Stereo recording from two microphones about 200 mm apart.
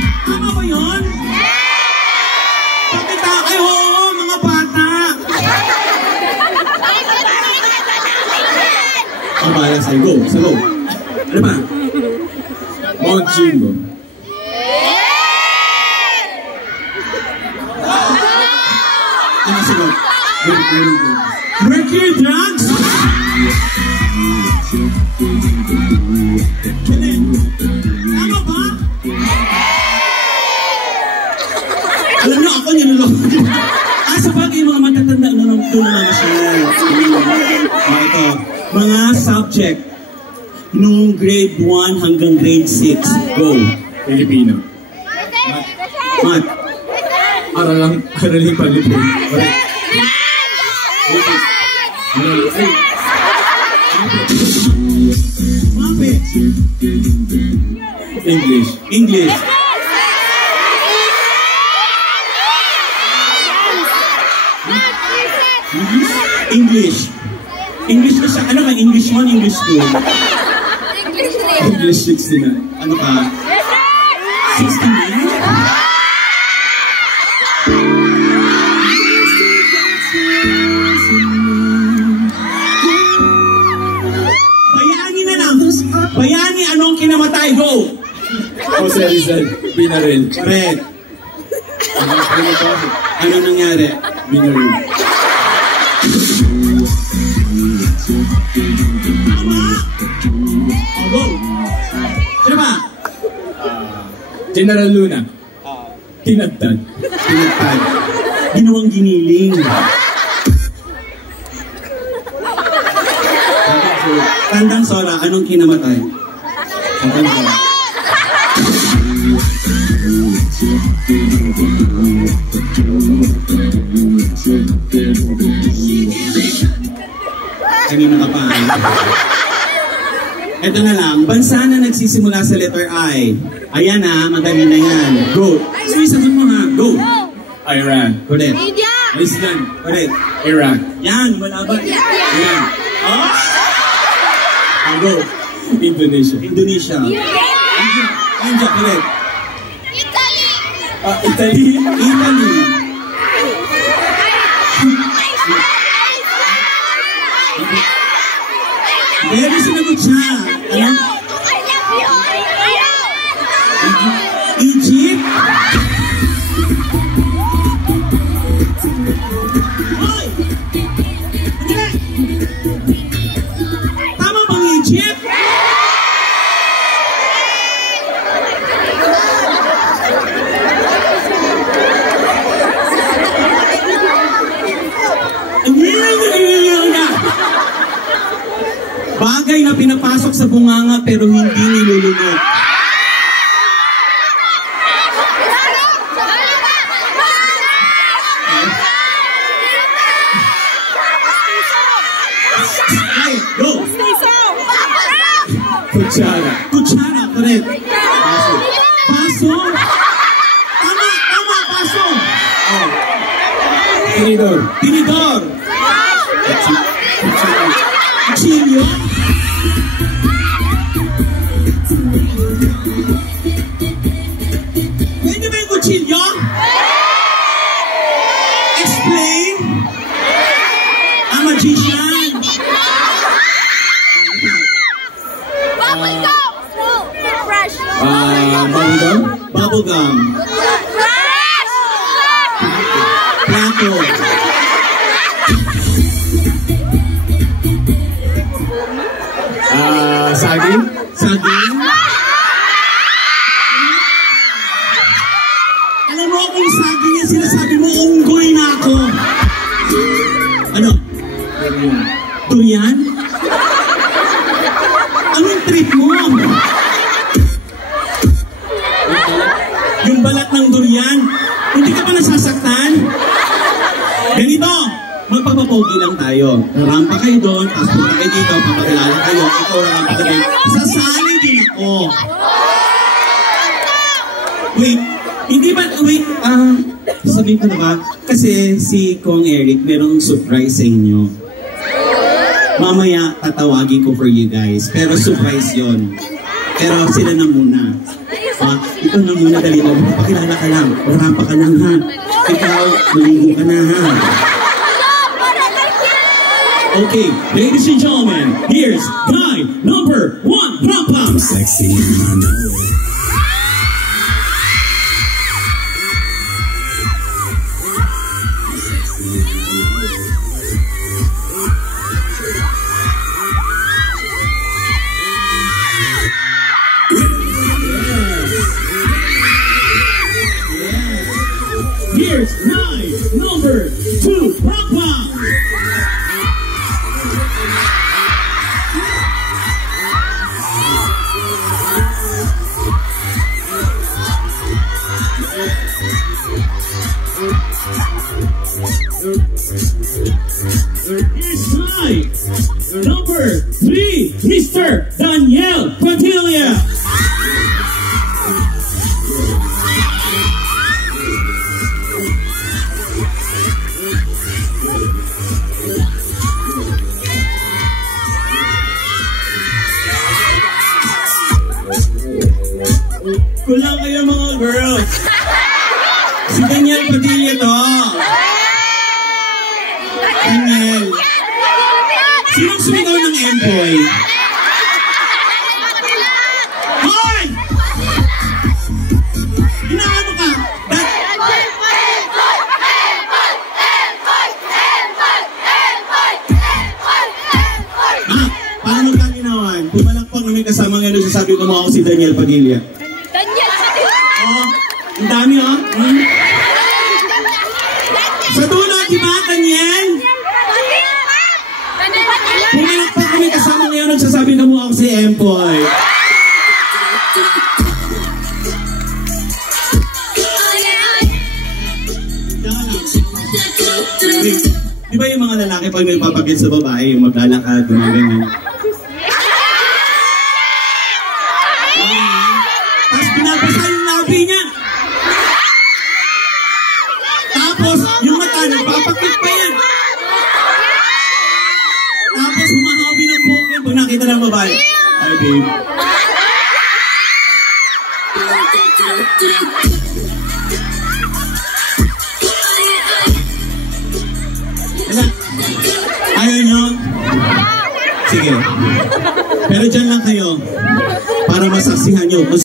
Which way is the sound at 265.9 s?
10° right (ahead or behind).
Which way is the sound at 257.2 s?
60° right (ahead or behind).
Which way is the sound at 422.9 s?
60° right (ahead or behind).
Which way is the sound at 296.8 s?
60° right (ahead or behind).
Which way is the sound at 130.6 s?
60° right (ahead or behind).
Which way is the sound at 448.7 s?
55° right (ahead or behind).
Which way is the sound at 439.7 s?
55° left (ahead or behind).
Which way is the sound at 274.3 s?
60° right (ahead or behind).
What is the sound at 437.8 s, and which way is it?
Music, 60° left (ahead or behind).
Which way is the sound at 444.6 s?
55° left (ahead or behind).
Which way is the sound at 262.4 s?
60° right (ahead or behind).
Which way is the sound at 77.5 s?
55° left (ahead or behind).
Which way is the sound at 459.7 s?
60° right (ahead or behind).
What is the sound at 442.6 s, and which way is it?
Music, 60° right (ahead or behind).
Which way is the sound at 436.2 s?
55° left (ahead or behind).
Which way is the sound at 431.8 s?
30° left (ahead or behind).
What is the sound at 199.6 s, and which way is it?
Crowd, 55° left (ahead or behind).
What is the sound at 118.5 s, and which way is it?
Music, 60° right (ahead or behind).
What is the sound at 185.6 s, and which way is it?
Speech, 60° right (ahead or behind).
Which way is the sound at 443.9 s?
60° right (ahead or behind).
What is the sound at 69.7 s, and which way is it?
Speech, 5° left (ahead or behind).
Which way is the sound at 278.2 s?
60° right (ahead or behind).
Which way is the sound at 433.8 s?
60° right (ahead or behind).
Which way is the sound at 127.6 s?
35° left (ahead or behind).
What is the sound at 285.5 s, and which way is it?
A man's voice, 60° right (ahead or behind).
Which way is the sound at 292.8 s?
60° right (ahead or behind).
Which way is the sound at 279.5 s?
35° left (ahead or behind).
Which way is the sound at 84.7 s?
60° right (ahead or behind).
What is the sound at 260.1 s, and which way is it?
Music, 60° left (ahead or behind).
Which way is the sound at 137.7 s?
60° right (ahead or behind).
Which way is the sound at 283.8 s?
20° left (ahead or behind).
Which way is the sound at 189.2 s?
60° right (ahead or behind).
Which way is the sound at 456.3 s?
60° right (ahead or behind).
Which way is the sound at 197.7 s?
55° left (ahead or behind).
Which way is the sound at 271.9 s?
60° right (ahead or behind).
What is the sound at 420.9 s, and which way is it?
Music, 50° left (ahead or behind).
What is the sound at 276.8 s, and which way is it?
Speech, 60° right (ahead or behind).